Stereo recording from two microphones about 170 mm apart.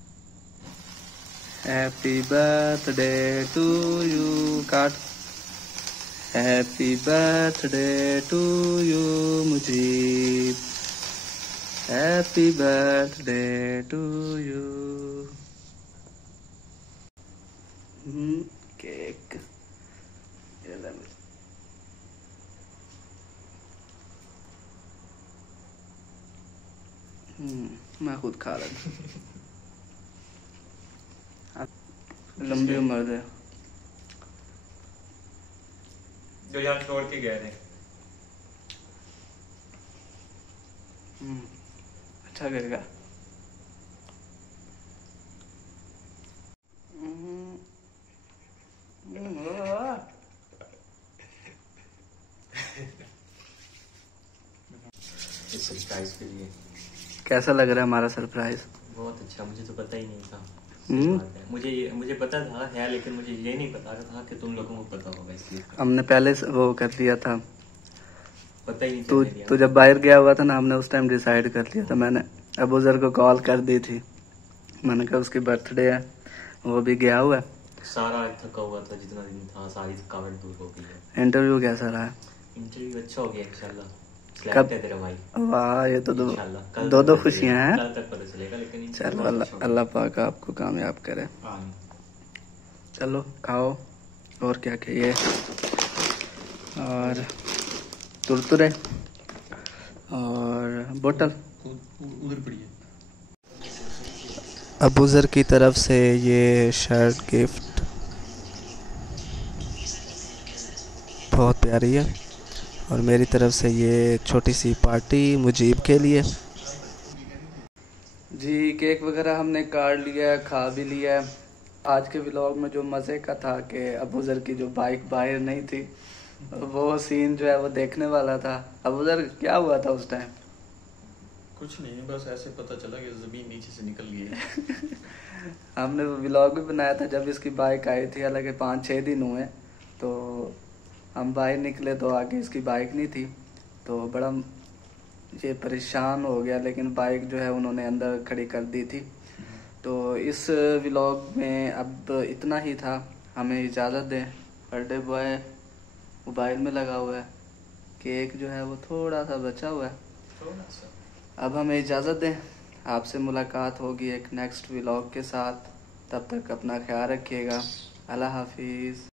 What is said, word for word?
Happy birthday to you card. Happy birthday to you Mujib. Happy birthday to you. Hmm, cake. Hmm, मैं खुद खा रहा था। लंबी उम्र दे जो यहाँ छोड़ के गए थे। हम्म, अच्छा करेगा। इस सरप्राइज के लिए कैसा लग रहा है हमारा सरप्राइज? बहुत अच्छा, मुझे तो पता ही नहीं था। मुझे मुझे पता था है, लेकिन मुझे ये नहीं पता था कि तुम लोगों को पता होगा, इसलिए हमने पहले वो कर लिया था। पता ही नहीं तू तू जब बाहर गया हुआ था ना, हमने उस टाइम डिसाइड कर लिया था। मैंने अबूजर को कॉल कर दी थी, मैंने कहा उसकी बर्थडे है, वो भी गया हुआ है। सारा थका हुआ था, जितना दिन था सारी थकावट दूर हो गई है। इंटरव्यू कैसा रहा? इंटरव्यू अच्छा हो गया इंशाल्लाह। कब तेरा भाई? वाह, ये तो दो दो, दो खुशियां हैं। कल तक पता चलेगा, लेकिन चलो अल्लाह अल्लाह पाक आपको कामयाब करे। चलो खाओ। और क्या चाहिए? और तुरतुरे और बोतल उधर पड़ी है। अबूजर की तरफ से ये शर्ट गिफ्ट बहुत प्यारी है, और मेरी तरफ से ये छोटी सी पार्टी मुजीब के लिए। जी केक वगैरह हमने काट लिया, खा भी लिया। आज के व्लॉग में जो मज़े का था कि अबूजर की जो बाइक बाहर नहीं थी, वो सीन जो है वो देखने वाला था। अबूजर क्या हुआ था उस टाइम? कुछ नहीं, बस ऐसे पता चला कि ज़मीन नीचे से निकल गई है। हमने वो व्लॉग भी बनाया था जब इसकी बाइक आई थी, हालांकि पाँच छः दिन हुए, तो हम बाहर निकले तो आगे इसकी बाइक नहीं थी, तो बड़ा ये परेशान हो गया। लेकिन बाइक जो है उन्होंने अंदर खड़ी कर दी थी। तो इस व्लॉग में अब इतना ही था, हमें इजाज़त दें। बर्थडे बॉय मोबाइल में लगा हुआ है, केक जो है वो थोड़ा सा बचा हुआ है। थोड़ा सा। अब हमें इजाज़त दें, आपसे मुलाकात होगी एक नेक्स्ट व्लॉग के साथ। तब तक अपना ख्याल रखिएगा। अल्लाह हाफिज़।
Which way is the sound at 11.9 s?
10° right (ahead or behind).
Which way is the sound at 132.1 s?
30° right (ahead or behind).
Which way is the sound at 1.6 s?
10° right (ahead or behind).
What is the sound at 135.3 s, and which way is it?
A man's voice, 5° right (ahead or behind).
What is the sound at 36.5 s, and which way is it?
A man's voice, 15° right (ahead or behind).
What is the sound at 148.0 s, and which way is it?
Speech, 10° right (ahead or behind).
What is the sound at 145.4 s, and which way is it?
A man's voice, 10° right (ahead or behind).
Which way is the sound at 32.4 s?
5° left (ahead or behind).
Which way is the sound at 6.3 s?
10° right (ahead or behind).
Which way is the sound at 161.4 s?
5° right (ahead or behind).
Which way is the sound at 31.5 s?
20° right (ahead or behind).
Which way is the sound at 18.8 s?
5° left (ahead or behind).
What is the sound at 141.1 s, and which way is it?
A man's voice, 10° right (ahead or behind).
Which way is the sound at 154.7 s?
Centre (ahead or behind).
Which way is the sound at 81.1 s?
15° right (ahead or behind).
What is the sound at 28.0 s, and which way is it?
A man's voice, 5° left (ahead or behind).